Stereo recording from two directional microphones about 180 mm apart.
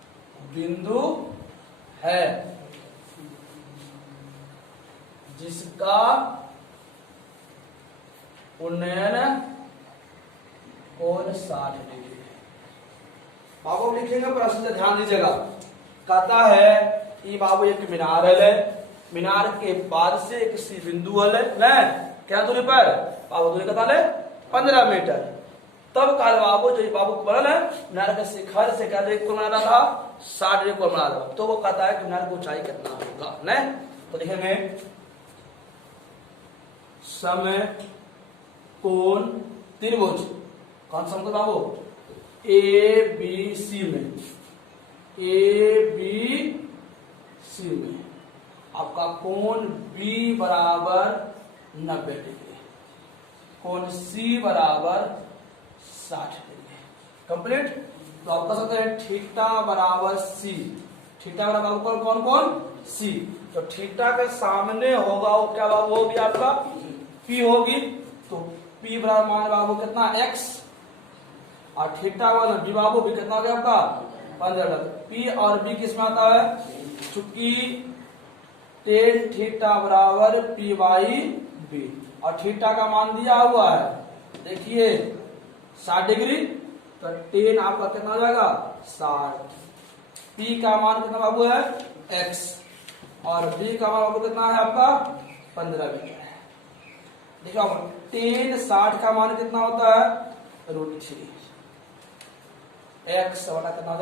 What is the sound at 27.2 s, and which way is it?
A man's voice, centre (ahead or behind).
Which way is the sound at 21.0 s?
15° right (ahead or behind).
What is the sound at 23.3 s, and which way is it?
A man's voice, centre (ahead or behind).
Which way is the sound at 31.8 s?
Centre (ahead or behind).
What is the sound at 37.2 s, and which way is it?
Speech, 25° right (ahead or behind).